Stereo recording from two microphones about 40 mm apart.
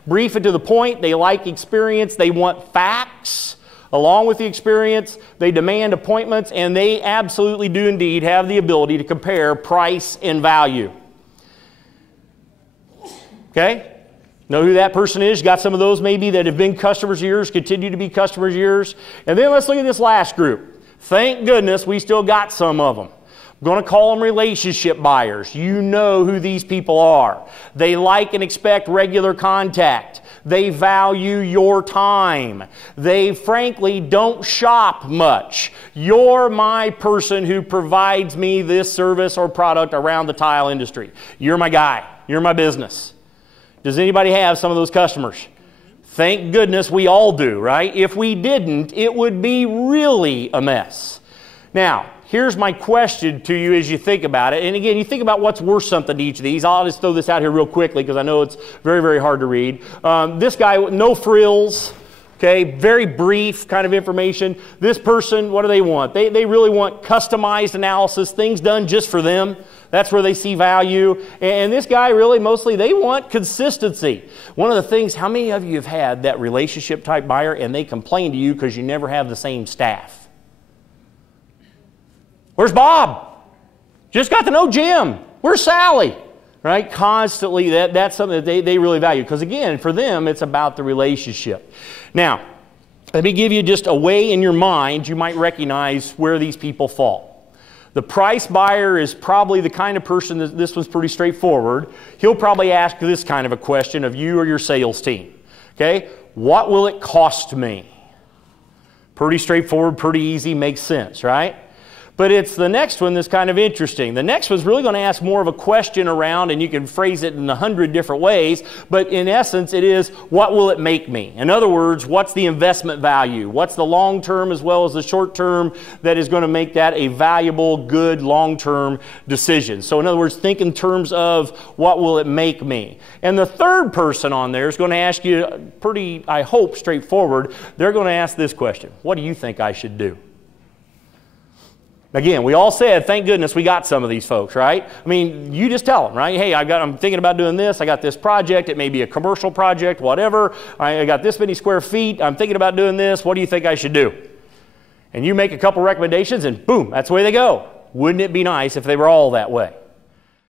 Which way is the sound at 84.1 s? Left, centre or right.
Left.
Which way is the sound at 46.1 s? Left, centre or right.
Left.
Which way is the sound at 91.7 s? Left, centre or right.
Left.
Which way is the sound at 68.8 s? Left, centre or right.
Left.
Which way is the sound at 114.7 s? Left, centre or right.
Left.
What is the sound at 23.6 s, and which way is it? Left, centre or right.
Speech, left.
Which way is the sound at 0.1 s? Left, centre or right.
Left.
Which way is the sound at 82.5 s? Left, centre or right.
Left.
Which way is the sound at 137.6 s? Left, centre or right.
Left.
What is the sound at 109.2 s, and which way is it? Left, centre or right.
Speech, left.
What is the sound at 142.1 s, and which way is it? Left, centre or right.
A man's voice, left.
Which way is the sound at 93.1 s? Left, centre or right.
Left.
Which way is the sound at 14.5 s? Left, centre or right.
Left.